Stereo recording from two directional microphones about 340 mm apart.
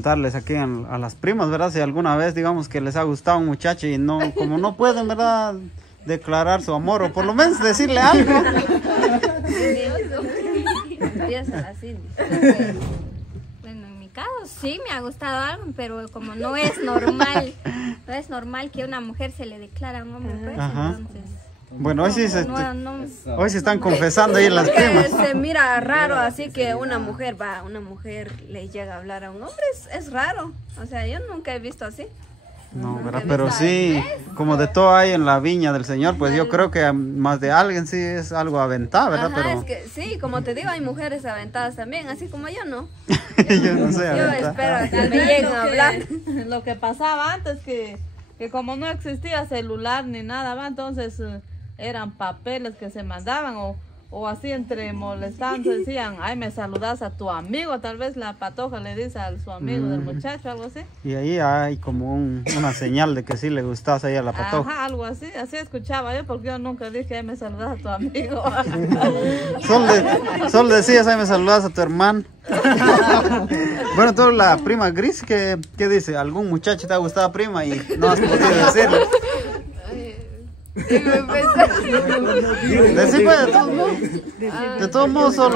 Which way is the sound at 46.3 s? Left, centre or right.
Left.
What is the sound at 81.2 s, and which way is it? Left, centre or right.
A woman's voice, centre.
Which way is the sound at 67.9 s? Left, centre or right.
Centre.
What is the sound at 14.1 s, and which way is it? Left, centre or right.
A woman's voice, centre.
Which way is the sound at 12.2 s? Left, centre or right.
Left.